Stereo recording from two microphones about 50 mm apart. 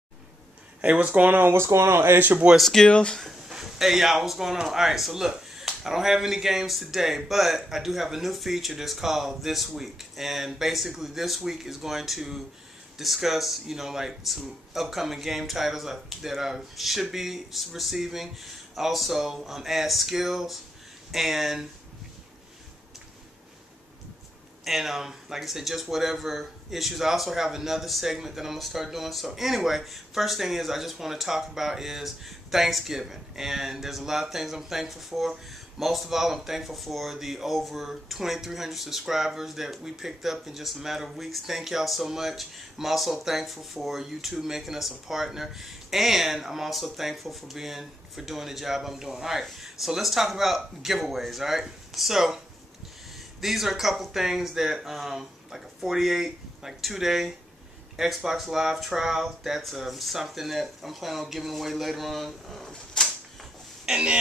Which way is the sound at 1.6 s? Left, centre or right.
Right.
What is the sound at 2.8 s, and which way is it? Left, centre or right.
Speech, centre.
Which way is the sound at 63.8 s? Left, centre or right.
Centre.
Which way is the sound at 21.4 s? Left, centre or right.
Centre.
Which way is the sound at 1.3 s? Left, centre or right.
Right.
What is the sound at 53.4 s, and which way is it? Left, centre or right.
Speech, centre.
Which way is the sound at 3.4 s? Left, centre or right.
Centre.